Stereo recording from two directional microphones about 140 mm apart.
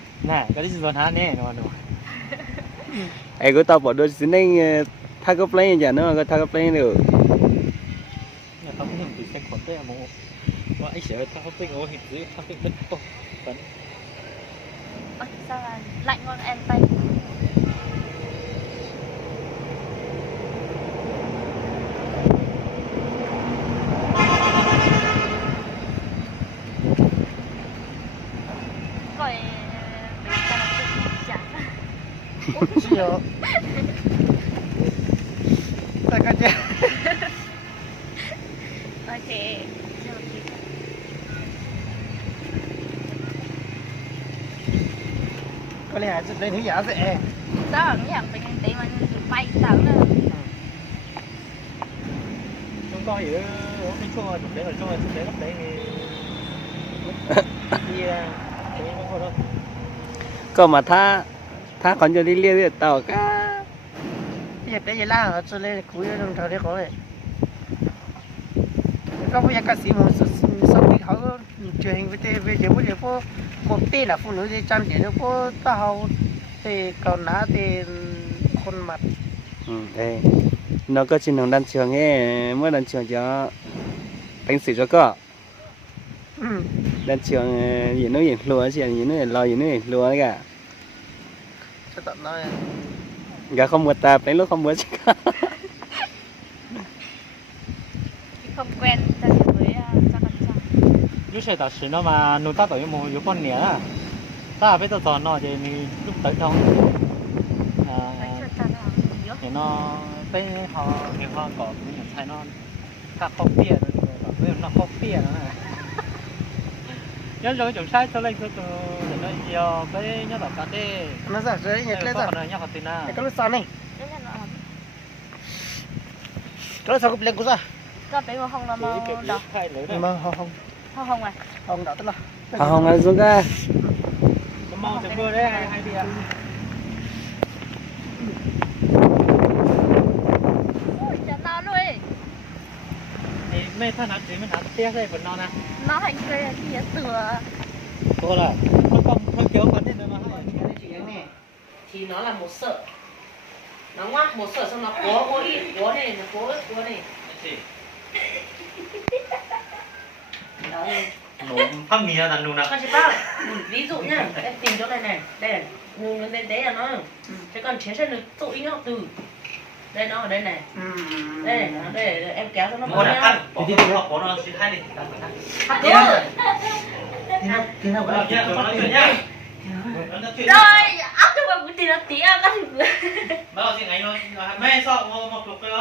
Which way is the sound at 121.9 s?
Centre (ahead or behind).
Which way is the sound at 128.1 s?
10° left (ahead or behind).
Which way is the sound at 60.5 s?
30° left (ahead or behind).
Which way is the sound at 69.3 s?
20° left (ahead or behind).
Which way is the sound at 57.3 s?
35° left (ahead or behind).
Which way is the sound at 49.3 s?
Centre (ahead or behind).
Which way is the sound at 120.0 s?
Centre (ahead or behind).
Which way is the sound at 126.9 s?
50° left (ahead or behind).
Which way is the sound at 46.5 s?
20° left (ahead or behind).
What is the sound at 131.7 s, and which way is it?
Speech, 20° left (ahead or behind).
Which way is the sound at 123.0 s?
25° left (ahead or behind).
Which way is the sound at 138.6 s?
5° left (ahead or behind).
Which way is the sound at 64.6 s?
20° left (ahead or behind).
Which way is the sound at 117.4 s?
10° right (ahead or behind).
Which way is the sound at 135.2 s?
40° right (ahead or behind).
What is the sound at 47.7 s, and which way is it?
Speech, centre (ahead or behind).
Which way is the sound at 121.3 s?
20° left (ahead or behind).